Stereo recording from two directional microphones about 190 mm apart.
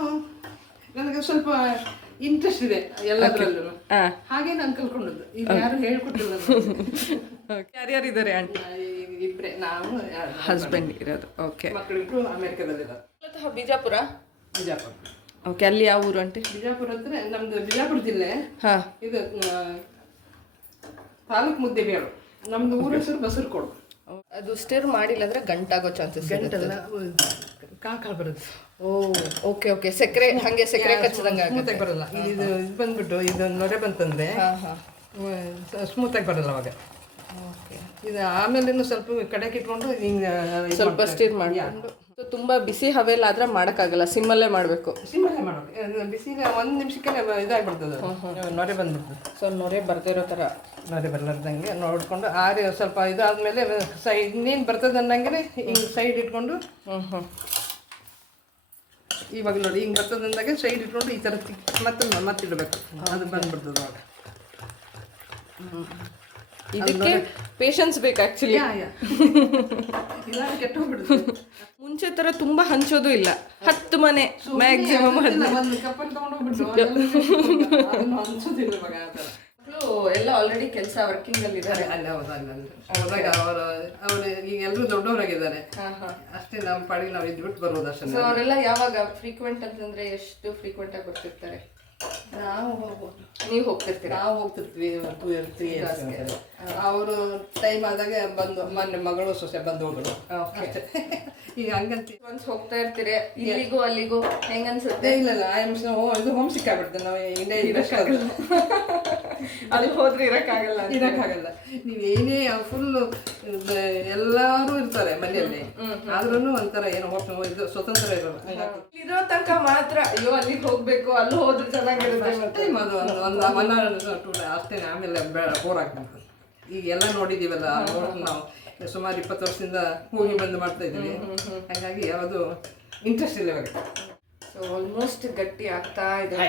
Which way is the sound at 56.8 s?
20° left (ahead or behind).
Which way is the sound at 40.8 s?
30° left (ahead or behind).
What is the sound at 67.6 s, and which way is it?
Stir, 20° left (ahead or behind).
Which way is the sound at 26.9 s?
5° left (ahead or behind).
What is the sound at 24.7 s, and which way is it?
A woman's voice, 50° left (ahead or behind).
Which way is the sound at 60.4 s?
Centre (ahead or behind).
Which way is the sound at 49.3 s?
30° left (ahead or behind).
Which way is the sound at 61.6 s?
20° right (ahead or behind).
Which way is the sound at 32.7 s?
10° left (ahead or behind).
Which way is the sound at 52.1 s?
10° left (ahead or behind).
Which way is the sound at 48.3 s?
10° left (ahead or behind).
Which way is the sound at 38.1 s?
Centre (ahead or behind).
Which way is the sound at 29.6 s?
40° left (ahead or behind).